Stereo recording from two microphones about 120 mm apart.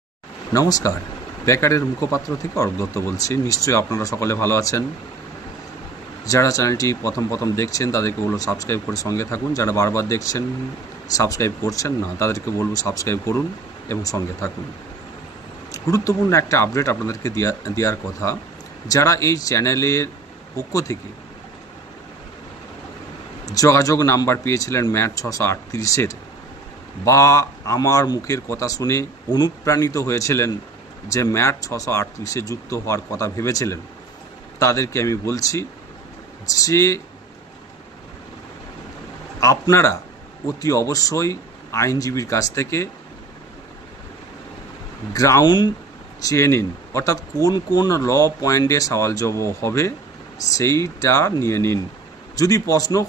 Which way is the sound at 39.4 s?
25° left (ahead or behind).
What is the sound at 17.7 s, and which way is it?
A man's voice, 25° left (ahead or behind).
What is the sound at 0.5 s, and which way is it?
Speech, 30° left (ahead or behind).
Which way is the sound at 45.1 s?
30° left (ahead or behind).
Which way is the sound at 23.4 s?
30° left (ahead or behind).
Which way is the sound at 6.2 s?
30° left (ahead or behind).